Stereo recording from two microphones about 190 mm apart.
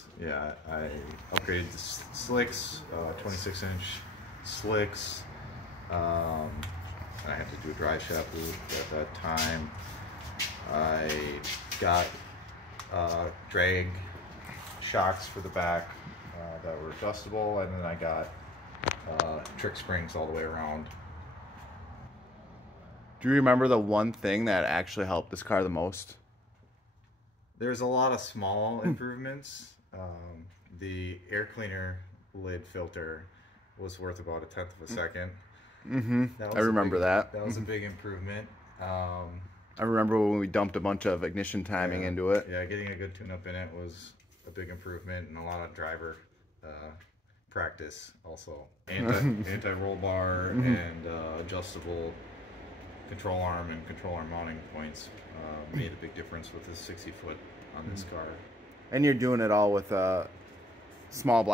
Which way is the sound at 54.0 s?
55° left (ahead or behind).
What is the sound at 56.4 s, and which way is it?
Speech, 75° left (ahead or behind).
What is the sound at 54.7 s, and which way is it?
Speech, 65° left (ahead or behind).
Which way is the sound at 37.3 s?
75° left (ahead or behind).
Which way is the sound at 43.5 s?
70° left (ahead or behind).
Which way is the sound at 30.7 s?
75° left (ahead or behind).